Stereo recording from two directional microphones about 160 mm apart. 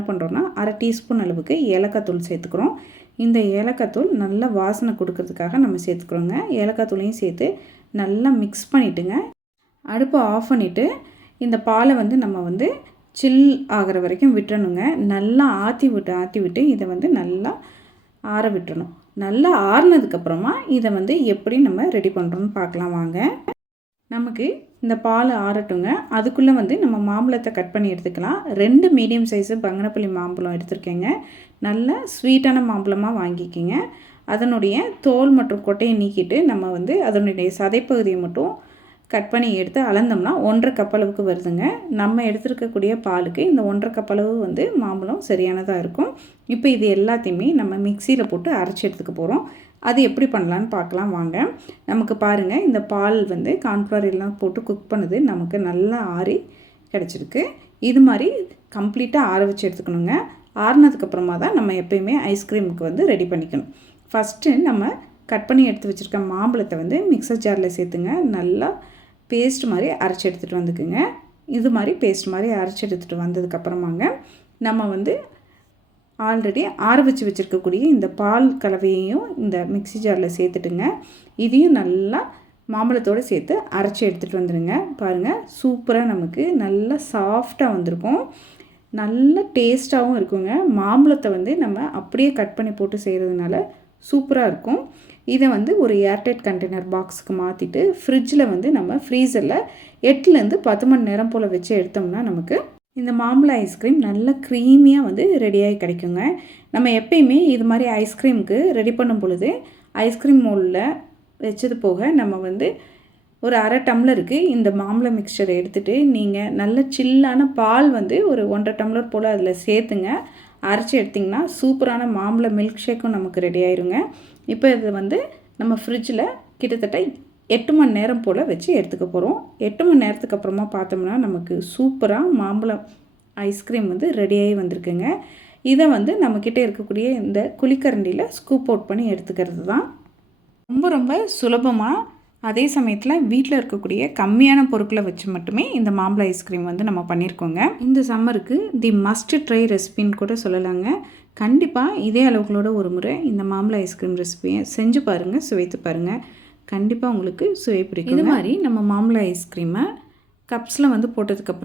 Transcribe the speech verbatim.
பண்ணுறோன்னா அரை டீஸ்பூன் அளவுக்கு ஏலக்காய் தூள் சேர்த்துக்கிறோம். இந்த ஏலக்காய் தூள் நல்லா வாசனை கொடுக்கறதுக்காக நம்ம சேர்த்துக்கிறோங்க. ஏலக்காய் தூளையும் சேர்த்து நல்லா மிக்ஸ் பண்ணிவிட்டுங்க அடுப்பை ஆஃப் பண்ணிவிட்டு இந்த பாலை வந்து நம்ம வந்து சில் ஆகிற வரைக்கும் விட்டுறணுங்க. நல்லா ஆற்றி விட்டு ஆற்றி விட்டு இதை வந்து நல்லா ஆற விட்டுறணும். நல்லா ஆறுனதுக்கப்புறமா இதை வந்து எப்படி நம்ம ரெடி பண்ணுறோன்னு பார்க்கலாம் வாங்க. நமக்கு இந்த பால் ஆறட்டுங்க. அதுக்குள்ளே வந்து நம்ம மாம்பழத்தை கட் பண்ணி எடுத்துக்கலாம். ரெண்டு மீடியம் சைஸு பங்கனப்பள்ளி மாம்பழம் எடுத்துருக்கேங்க. நல்ல ஸ்வீட்டான மாம்பழமாக வாங்கிக்கிங்க. அதனுடைய தோல் மற்றும் கொட்டையை நீக்கிட்டு நம்ம வந்து அதனுடைய சதைப்பகுதியை மட்டும் கட் பண்ணி எடுத்து அளந்தோம்னா ஒன்றரை கப் அளவுக்கு வருதுங்க. நம்ம எடுத்துருக்கக்கூடிய பாலுக்கு இந்த ஒன்றரை கப் அளவு வந்து மாம்பழம் சரியானதாக இருக்கும். இப்போ இது எல்லாத்தையுமே நம்ம மிக்சியில் போட்டு அரைச்சி எடுத்துக்க போகிறோம். அது எப்படி பண்ணலான்னு பார்க்கலாம் வாங்க. நமக்கு பாருங்கள் இந்த பால் வந்து கார்ன்ஃப்ளவர் எல்லாம் போட்டு குக் பண்ணுது நமக்கு நல்லா ஆறி கிடச்சிருக்கு. இது மாதிரி கம்ப்ளீட்டாக ஆற வச்சு எடுத்துக்கணுங்க. ஆறுனதுக்கப்புறமா தான் நம்ம எப்போயுமே ஐஸ்கிரீமுக்கு வந்து ரெடி பண்ணிக்கணும். ஃபஸ்ட்டு நம்ம கட் பண்ணி எடுத்து வச்சுருக்க மாம்பழத்தை வந்து மிக்சர் ஜாரில் சேர்த்துங்க. நல்லா பேஸ்ட் மாதிரி அரைச்சி எடுத்துகிட்டு வந்துக்குங்க. இது மாதிரி பேஸ்ட் மாதிரி அரைச்சி எடுத்துகிட்டு வந்ததுக்கப்புறமாங்க நம்ம வந்து ஆல்ரெடி ஆற வச்சு வச்சுருக்கக்கூடிய இந்த பால் கலவையையும் இந்த மிக்சி ஜாரில் சேர்த்துட்டுங்க. இதையும் நல்லா மாம்பழத்தோடு சேர்த்து அரைச்சி எடுத்துகிட்டு வந்துடுங்க. பாருங்கள் சூப்பராக நமக்கு நல்லா சாஃப்டாக வந்திருக்கும். நல்ல டேஸ்ட்டாகவும் இருக்குங்க. மாம்பழத்தை வந்து நம்ம அப்படியே கட் பண்ணி போட்டு செய்கிறதுனால சூப்பராக இருக்கும். இதை வந்து ஒரு ஏர்டைட் கண்டெய்னர் பாக்ஸுக்கு மாற்றிட்டு ஃப்ரிட்ஜில் வந்து நம்ம ஃப்ரீசரில் எட்டுலேருந்து பத்து மணி நேரம் போல் வச்சு எடுத்தோம்னா நமக்கு இந்த மாம்பழ ஐஸ்கிரீம் நல்ல க்ரீமியாக வந்து ரெடியாகி கிடைக்குங்க. நம்ம எப்பயுமே இது மாதிரி ஐஸ்கிரீமுக்கு ரெடி பண்ணும் பொழுது ஐஸ்கிரீம் மோல்டில் வச்சது போக நம்ம வந்து ஒரு அரை டம்ளருக்கு இந்த மாம்பழ மிக்சரை எடுத்துகிட்டு நீங்கள் நல்ல சில்லான பால் வந்து ஒரு ஒன்றரை டம்ளர் போல் அதில் சேர்த்துங்க. அரைச்சி எடுத்திங்கன்னா சூப்பரான மாம்பழ மில்க் ஷேக்கும் நமக்கு ரெடி ஆயிருங்க. இப்போ இது வந்து நம்ம ஃப்ரிட்ஜில் கிட்டத்தட்ட எட்டு மணி நேரம் போல் வச்சு எடுத்துக்க போகிறோம். எட்டு மணி நேரத்துக்கு அப்புறமா பார்த்தோம்னா நமக்கு சூப்பராக மாம்பழம் ஐஸ்கிரீம் வந்து ரெடியாகி வந்திருக்குங்க. இதை வந்து நம்மக்கிட்ட இருக்கக்கூடிய இந்த குழிக்கரண்டியில் ஸ்கூப் அவுட் பண்ணி எடுத்துக்கிறது தான் ரொம்ப ரொம்ப சுலபமாக. அதே சமயத்தில் வீட்டில் இருக்கக்கூடிய கம்மியான பொருட்களை வச்சு மட்டுமே இந்த மாம்பழ ஐஸ்கிரீம் வந்து நம்ம பண்ணியிருக்கோங்க. இந்த சம்மருக்கு தி மஸ்ட் ட்ரை ரெசிபின்னு கூட சொல்லலாங்க. கண்டிப்பாக இதே அளவுகளோட ஒரு முறை இந்த மாம்பழ ஐஸ்கிரீம் ரெசிபியை செஞ்சு பாருங்கள், சுவைத்து பாருங்கள். கண்டிப்பாக உங்களுக்கு சுவை பிடிக்கும். இது மாதிரி நம்ம மாம்பழ ஐஸ்கிரீமை கப்ஸில் வந்து போட்டதுக்கப்புறம்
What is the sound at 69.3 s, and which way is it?
A woman's voice, 15° right (ahead or behind).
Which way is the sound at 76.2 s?
20° right (ahead or behind).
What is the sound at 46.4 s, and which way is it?
A woman's voice, 15° right (ahead or behind).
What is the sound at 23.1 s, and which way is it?
Speech, 20° right (ahead or behind).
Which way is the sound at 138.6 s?
15° right (ahead or behind).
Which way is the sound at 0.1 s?
20° right (ahead or behind).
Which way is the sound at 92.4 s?
15° right (ahead or behind).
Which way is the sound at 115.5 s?
15° right (ahead or behind).